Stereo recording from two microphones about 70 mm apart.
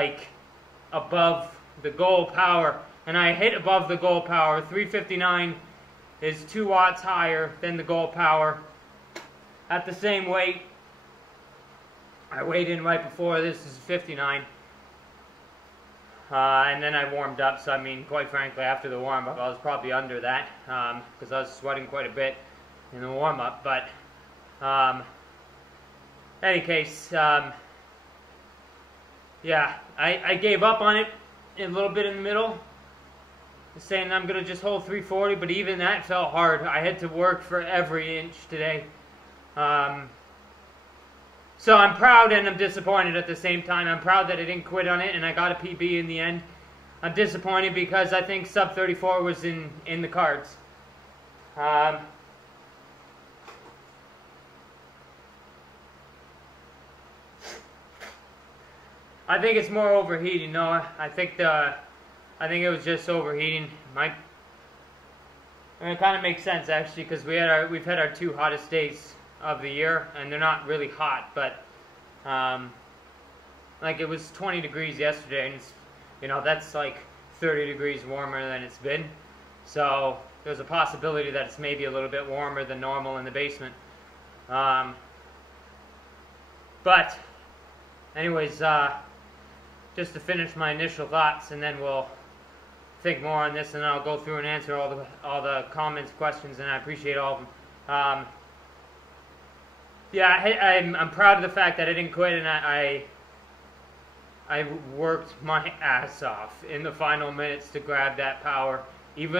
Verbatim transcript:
like above the goal power, and I hit above the goal power. three fifty-nine is two watts higher than the goal power. At the same weight, I weighed in right before this is fifty-nine. Uh, and then I warmed up, so I mean, quite frankly, after the warm-up, I was probably under that, because um, I was sweating quite a bit in the warm-up, but, um, in any case, um, yeah, I, I gave up on it a little bit in the middle, saying I'm going to just hold three forty, but even that felt hard. I had to work for every inch today. Um, So I'm proud and I'm disappointed at the same time. I'm proud that I didn't quit on it and I got a P B in the end. I'm disappointed because I think sub thirty-four was in, in the cards. Um, I think it's more overheating, Noah. I think the, I think it was just overheating. My, and it kind of makes sense actually, because we had our, we've had our two hottest days of the year, and they're not really hot, but um, like it was twenty degrees yesterday, and it's, you know, that's like thirty degrees warmer than it's been, so there's a possibility that it's maybe a little bit warmer than normal in the basement. Um, but anyways, uh, just to finish my initial thoughts, and then we'll think more on this, and I'll go through and answer all the all the comments, questions, and I appreciate all of them. Um, Yeah, I, I'm, I'm proud of the fact that I didn't quit, and I, I I worked my ass off in the final minutes to grab that power, even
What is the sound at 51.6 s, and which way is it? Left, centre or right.
Speech, centre.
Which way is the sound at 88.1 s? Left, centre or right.
Centre.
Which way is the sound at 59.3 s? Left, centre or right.
Centre.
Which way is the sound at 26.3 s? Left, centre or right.
Centre.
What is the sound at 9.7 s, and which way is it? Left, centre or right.
Speech, centre.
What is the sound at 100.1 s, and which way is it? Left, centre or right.
Speech, centre.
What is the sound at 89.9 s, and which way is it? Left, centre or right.
Speech, centre.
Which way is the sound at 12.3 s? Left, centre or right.
Centre.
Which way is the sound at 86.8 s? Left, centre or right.
Centre.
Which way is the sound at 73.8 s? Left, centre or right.
Centre.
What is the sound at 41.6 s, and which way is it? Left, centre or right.
A man's voice, centre.